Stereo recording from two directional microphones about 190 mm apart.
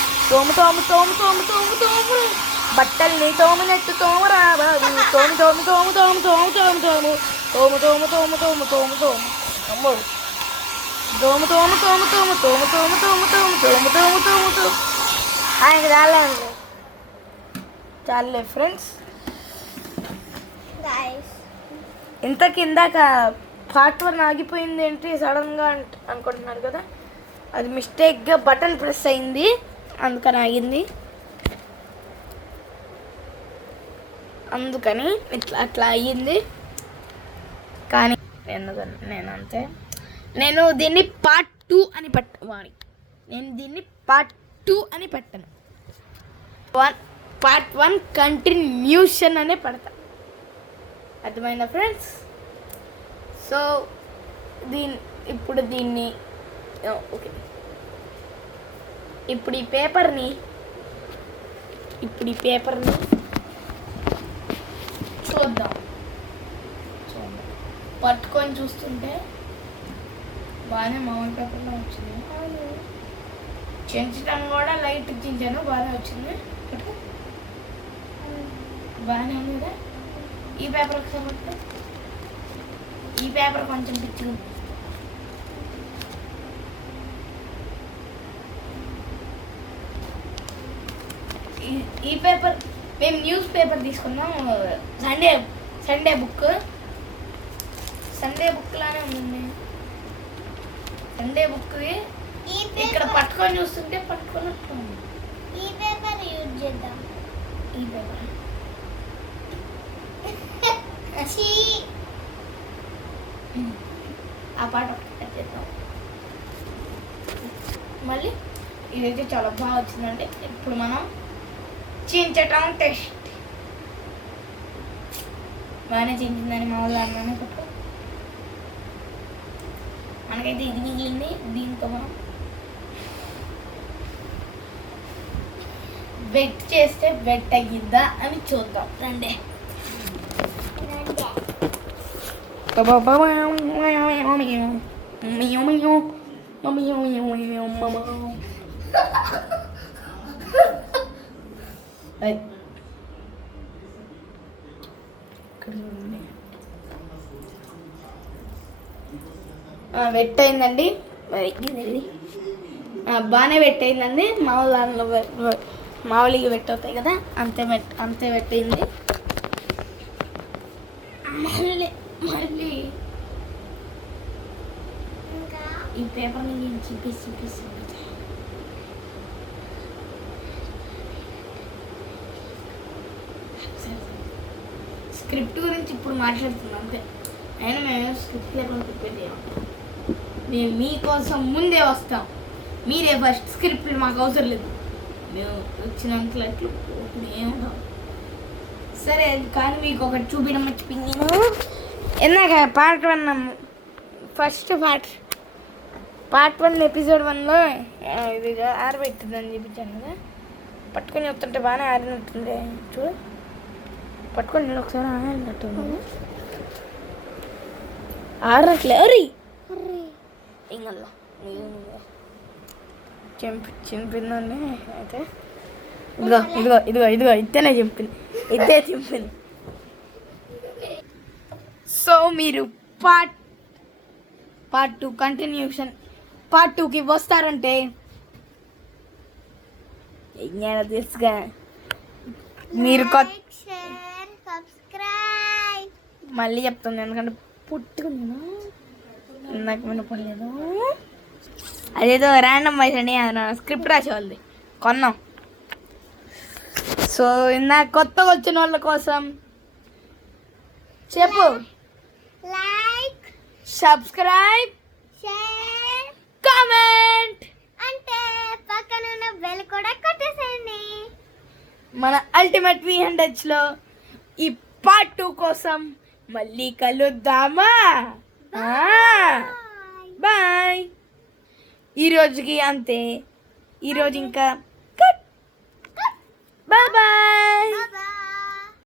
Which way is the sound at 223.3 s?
5° left (ahead or behind).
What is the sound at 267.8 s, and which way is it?
Child singing, 10° left (ahead or behind).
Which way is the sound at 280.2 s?
5° right (ahead or behind).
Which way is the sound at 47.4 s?
30° right (ahead or behind).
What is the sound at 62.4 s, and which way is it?
A woman's voice, 40° right (ahead or behind).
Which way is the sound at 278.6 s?
10° right (ahead or behind).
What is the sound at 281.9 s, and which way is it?
A child's voice, 5° right (ahead or behind).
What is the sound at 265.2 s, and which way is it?
Child singing, 15° left (ahead or behind).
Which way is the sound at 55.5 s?
15° right (ahead or behind).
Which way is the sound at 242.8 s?
5° right (ahead or behind).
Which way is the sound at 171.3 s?
35° right (ahead or behind).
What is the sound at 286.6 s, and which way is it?
Child singing, 10° right (ahead or behind).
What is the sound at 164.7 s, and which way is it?
A woman's voice, 20° right (ahead or behind).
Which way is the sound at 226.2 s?
Centre (ahead or behind).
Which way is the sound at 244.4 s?
Centre (ahead or behind).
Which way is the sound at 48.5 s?
40° right (ahead or behind).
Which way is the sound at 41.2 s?
55° right (ahead or behind).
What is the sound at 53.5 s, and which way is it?
A woman's voice, 10° right (ahead or behind).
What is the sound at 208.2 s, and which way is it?
Speech, 10° right (ahead or behind).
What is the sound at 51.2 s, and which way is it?
A woman's voice, 15° right (ahead or behind).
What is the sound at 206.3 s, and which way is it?
Speech, 10° right (ahead or behind).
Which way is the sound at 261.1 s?
15° right (ahead or behind).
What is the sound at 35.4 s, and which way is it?
A woman's voice, 25° right (ahead or behind).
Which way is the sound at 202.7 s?
5° right (ahead or behind).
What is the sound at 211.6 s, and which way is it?
Speech, 10° left (ahead or behind).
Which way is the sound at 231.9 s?
10° right (ahead or behind).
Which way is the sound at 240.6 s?
10° right (ahead or behind).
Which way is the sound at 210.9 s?
5° right (ahead or behind).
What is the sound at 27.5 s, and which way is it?
A woman's voice, 10° left (ahead or behind).